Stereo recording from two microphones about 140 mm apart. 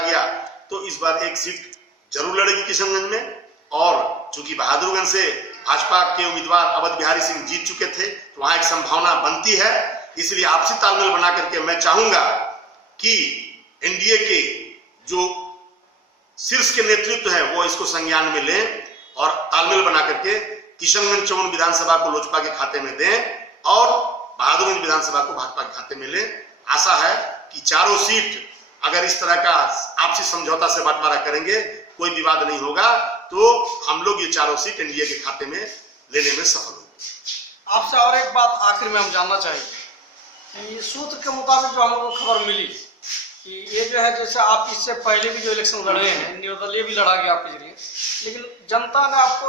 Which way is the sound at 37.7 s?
70° left (ahead or behind).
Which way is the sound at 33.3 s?
Centre (ahead or behind).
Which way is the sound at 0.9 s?
5° right (ahead or behind).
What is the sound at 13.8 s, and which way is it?
A man's voice, centre (ahead or behind).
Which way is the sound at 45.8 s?
50° left (ahead or behind).